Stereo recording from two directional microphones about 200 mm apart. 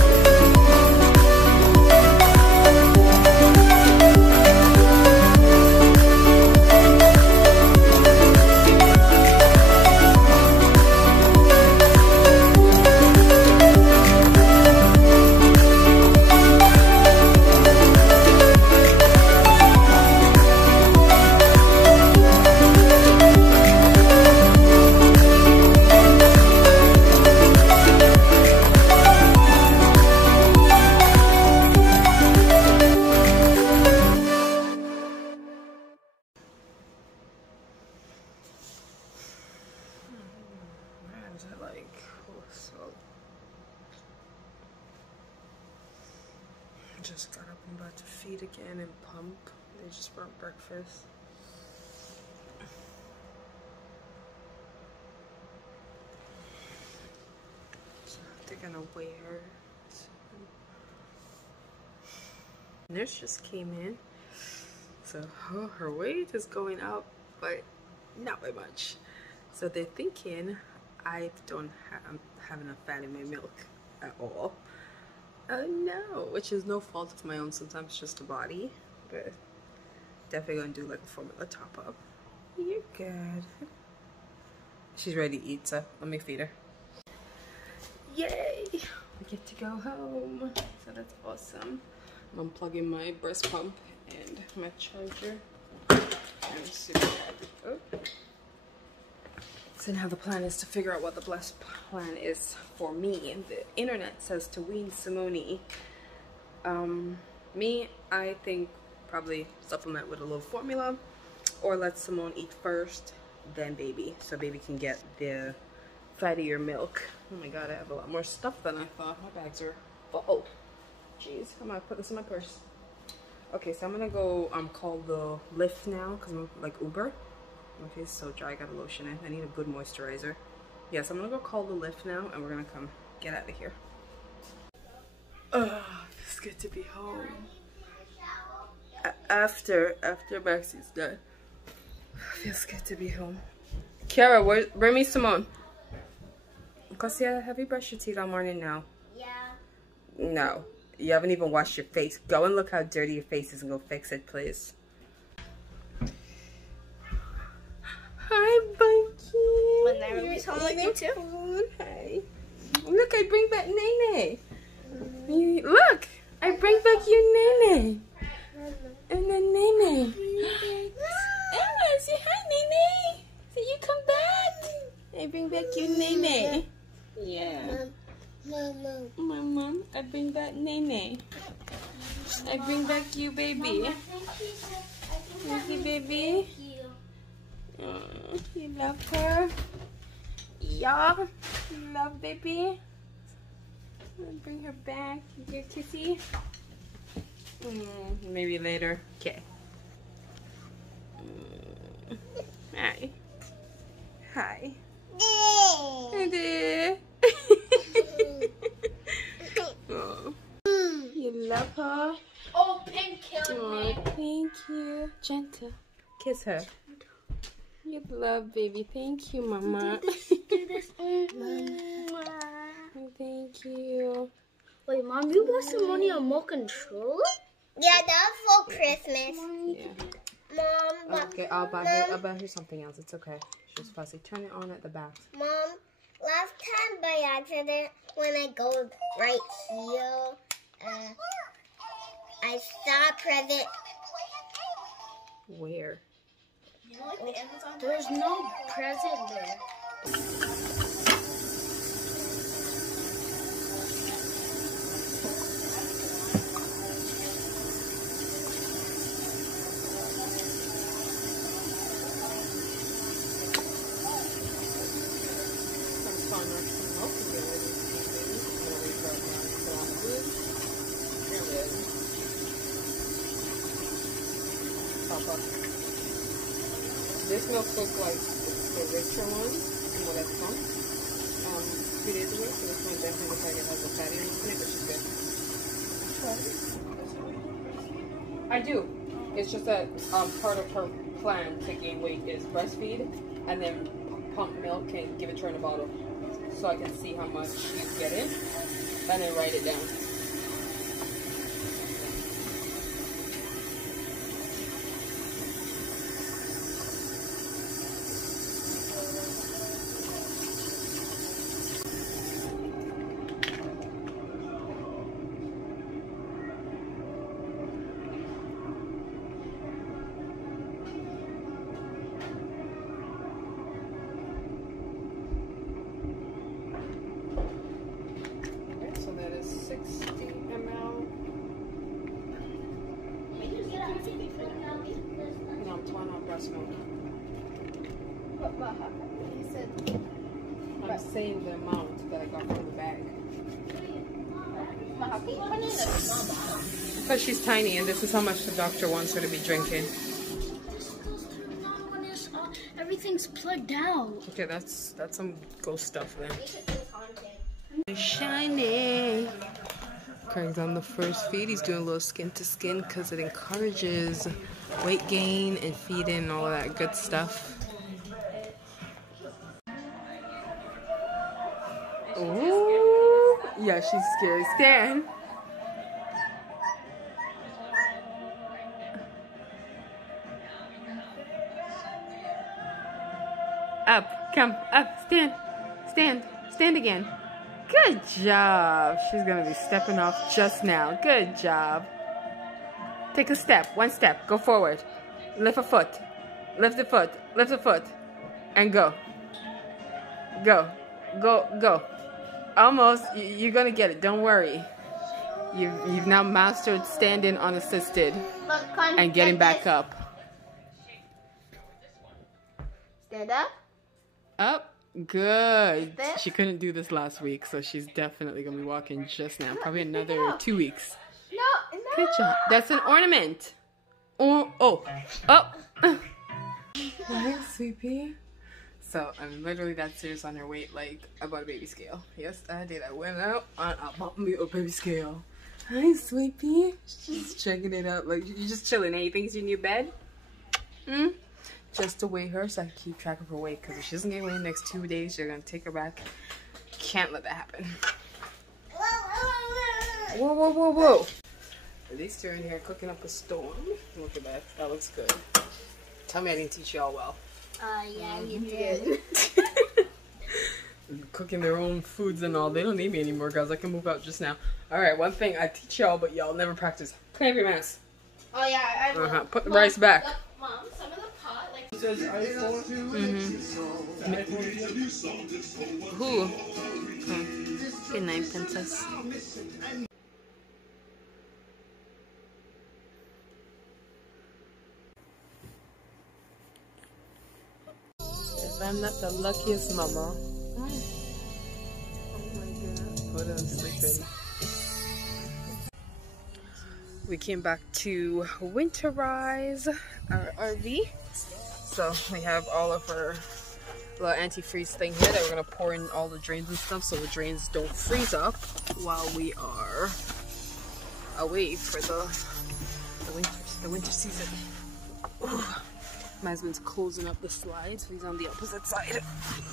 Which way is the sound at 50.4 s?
15° left (ahead or behind).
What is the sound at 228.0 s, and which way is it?
A child's voice, 45° left (ahead or behind).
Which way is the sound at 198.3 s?
10° left (ahead or behind).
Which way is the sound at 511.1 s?
5° left (ahead or behind).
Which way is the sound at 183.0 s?
25° left (ahead or behind).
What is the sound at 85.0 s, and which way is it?
Speech, 5° right (ahead or behind).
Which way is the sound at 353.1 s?
60° left (ahead or behind).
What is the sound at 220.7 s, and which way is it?
Speech, 5° left (ahead or behind).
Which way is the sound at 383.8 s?
10° right (ahead or behind).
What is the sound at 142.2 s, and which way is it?
Speech, 5° left (ahead or behind).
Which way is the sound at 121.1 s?
10° left (ahead or behind).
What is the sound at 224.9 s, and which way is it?
Speech, centre (ahead or behind).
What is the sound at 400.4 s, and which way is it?
A man's voice, 15° right (ahead or behind).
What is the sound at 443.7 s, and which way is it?
Speech, centre (ahead or behind).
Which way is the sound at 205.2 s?
25° right (ahead or behind).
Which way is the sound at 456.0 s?
20° left (ahead or behind).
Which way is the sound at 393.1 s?
10° right (ahead or behind).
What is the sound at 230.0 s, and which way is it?
Child singing, 40° left (ahead or behind).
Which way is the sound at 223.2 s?
20° right (ahead or behind).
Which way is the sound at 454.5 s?
25° left (ahead or behind).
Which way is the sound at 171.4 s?
30° left (ahead or behind).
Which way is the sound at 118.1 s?
10° right (ahead or behind).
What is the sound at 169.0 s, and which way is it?
Speech, 10° left (ahead or behind).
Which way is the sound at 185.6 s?
30° left (ahead or behind).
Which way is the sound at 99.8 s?
10° left (ahead or behind).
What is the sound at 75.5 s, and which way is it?
A woman's voice, 10° right (ahead or behind).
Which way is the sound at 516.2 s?
15° right (ahead or behind).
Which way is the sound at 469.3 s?
5° left (ahead or behind).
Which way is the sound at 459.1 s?
10° left (ahead or behind).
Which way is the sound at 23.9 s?
Centre (ahead or behind).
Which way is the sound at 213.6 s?
20° right (ahead or behind).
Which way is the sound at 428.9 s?
5° right (ahead or behind).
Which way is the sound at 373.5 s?
15° right (ahead or behind).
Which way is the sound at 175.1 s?
35° left (ahead or behind).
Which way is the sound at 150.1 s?
10° left (ahead or behind).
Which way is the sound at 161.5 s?
20° left (ahead or behind).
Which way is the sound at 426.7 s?
5° right (ahead or behind).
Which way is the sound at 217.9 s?
20° right (ahead or behind).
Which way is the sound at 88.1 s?
Centre (ahead or behind).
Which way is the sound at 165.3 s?
10° left (ahead or behind).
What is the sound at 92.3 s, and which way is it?
Speech, 35° left (ahead or behind).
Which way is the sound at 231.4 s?
15° right (ahead or behind).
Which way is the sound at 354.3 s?
Centre (ahead or behind).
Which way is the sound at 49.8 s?
25° left (ahead or behind).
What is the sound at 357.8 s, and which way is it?
Speech, centre (ahead or behind).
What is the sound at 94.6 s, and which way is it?
Speech, 25° left (ahead or behind).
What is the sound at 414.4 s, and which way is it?
Speech, 20° right (ahead or behind).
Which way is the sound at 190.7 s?
15° left (ahead or behind).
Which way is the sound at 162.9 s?
15° left (ahead or behind).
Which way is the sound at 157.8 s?
5° left (ahead or behind).